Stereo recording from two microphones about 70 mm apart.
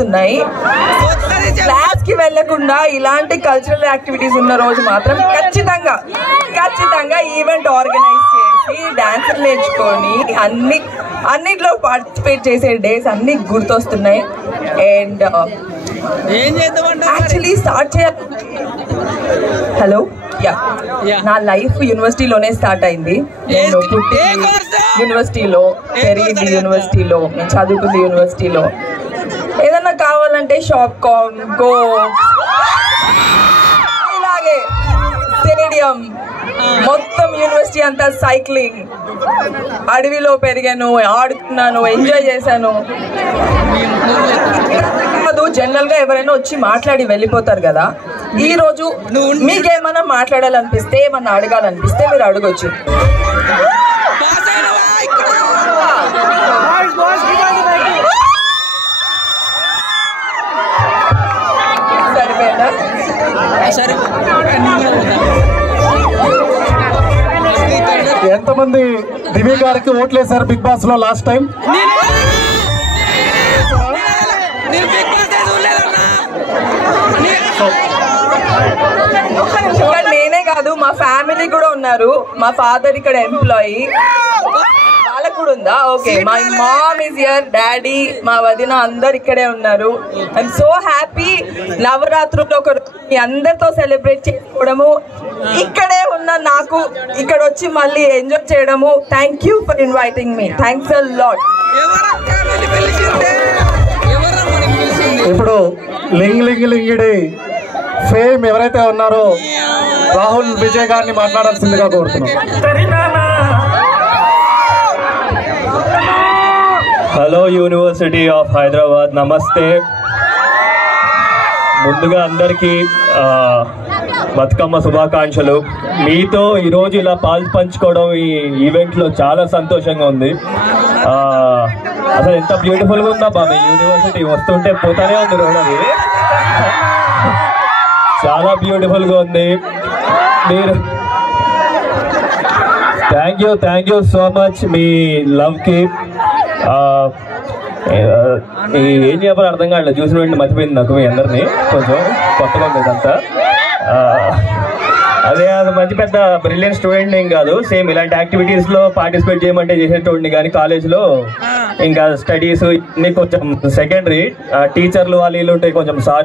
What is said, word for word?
ఉన్నాయి. క్లాస్ కి వెళ్లకుండా ఇలాంటి కల్చరల్ యాక్టివిటీస్ ఉన్న రోజు మాత్రం ఖచ్చితంగా ఖచ్చితంగా ఈవెంట్ ఆర్గనైజ్ చేసి డాన్స్ నేర్చుకొని అన్ని అన్నిట్లో పార్టిసిపేట్ చేసే డేస్ అన్ని గుర్తొస్తున్నాయి. అండ్ యాక్చువల్లీ స్టార్ట్ చేయాలి. హలో యా నా లైఫ్ యూనివర్సిటీలోనే స్టార్ట్ అయింది. నేను పుట్టింది యూనివర్సిటీలో, పెరిగింది యూనివర్సిటీలో, నేను చదువుకుంది యూనివర్సిటీలో. ఏదన్నా కావాలంటే షాప్ కామ్, గో, ఇలాగే స్టేడియం, మొత్తం యూనివర్సిటీ అంతా సైక్లింగ్, అడవిలో పెరిగాను, ఆడుకున్నాను, ఎంజాయ్ చేశాను. కాదు జనరల్ గా ఎవరైనా వచ్చి మాట్లాడి వెళ్ళిపోతారు కదా. ఈ రోజు మీకేమన్నా మాట్లాడాలనిపిస్తే, ఏమన్నా అడగాలనిపిస్తే మీరు అడగొచ్చు. సరిపోయిందా? ఎంతమంది దివ్య గారికి ఓట్లేసారు బిగ్ బాస్ లో లాస్ట్ టైం? నేనే కాదు, మా ఫ్యామిలీ కూడా ఉన్నారు. మా ఫాదర్ ఇక్కడ ఎంప్లాయీ, వాళ్ళకు కూడా ఉందా? Okay, my mom is here, daddy, మా వదిన అందరు ఇక్కడే ఉన్నారు. I'm so happy. నవరాత్రులు ఒక అందరితో సెలబ్రేట్ చేసుకోవడము, ఇక్కడే ఉన్న నాకు ఇక్కడ వచ్చి మళ్ళీ ఎంజాయ్ చేయడము. Thank you for inviting me. Thanks a lot. ఇప్పుడు లింగ్ లింగ్ లింగిడి ఫేమ్ ఎవరైతే ఉన్నారో రాహుల్ విజయ్ గారిని మాట్లాడాల్సిందిగా కోరుతున్నాం. హలో యూనివర్సిటీ ఆఫ్ హైదరాబాద్, నమస్తే. ముందుగా అందరికీ బతుకమ్మ శుభాకాంక్షలు. మీతో ఈరోజు ఇలా పాలు పంచుకోవడం ఈ ఈవెంట్లో చాలా సంతోషంగా ఉంది. అసలు ఎంత బ్యూటిఫుల్గా ఉందా బాబా యూనివర్సిటీ, వస్తుంటే పోతానే ఉంది రోడ్, అది చాలా బ్యూటిఫుల్గా ఉంది. మీరు thank you thank you so much మీ లవ్కి. ఏం చెప్పాలో అర్థం కావట్లేదు, చూసిన వెంటనే మర్చిపోయింది నాకు మీ అందరినీ. కొంచెం కొత్తగా ఉంది ఇదంతా. అదే అది మంచి పెద్ద బ్రిలియంట్ స్టూడెంట్ ఏం కాదు, సేమ్ ఇలాంటి యాక్టివిటీస్లో పార్టిసిపేట్ చేయమంటే చేసేటోడిని. కానీ కాలేజ్లో ఇంకా స్టడీస్ ఇన్ని కొంచెం సెకండరీ, టీచర్లు వాళ్ళు వీళ్ళు ఉంటే కొంచెం సారీ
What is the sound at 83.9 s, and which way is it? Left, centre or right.
Speech, right.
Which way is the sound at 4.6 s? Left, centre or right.
Right.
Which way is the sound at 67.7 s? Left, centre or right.
Centre.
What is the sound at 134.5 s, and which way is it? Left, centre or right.
A man's voice, centre.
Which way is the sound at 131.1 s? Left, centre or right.
Centre.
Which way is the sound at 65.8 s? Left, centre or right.
Centre.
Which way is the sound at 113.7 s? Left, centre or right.
Right.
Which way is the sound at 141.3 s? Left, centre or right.
Centre.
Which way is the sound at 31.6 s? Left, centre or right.
Right.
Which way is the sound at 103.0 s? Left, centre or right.
Centre.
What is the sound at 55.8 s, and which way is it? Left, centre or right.
Chatter, centre.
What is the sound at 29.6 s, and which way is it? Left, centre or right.
A woman's voice, centre.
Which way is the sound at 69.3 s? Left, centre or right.
Centre.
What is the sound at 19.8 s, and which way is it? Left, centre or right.
A woman's voice, centre.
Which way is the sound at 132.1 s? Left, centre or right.
Centre.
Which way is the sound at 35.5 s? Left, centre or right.
Centre.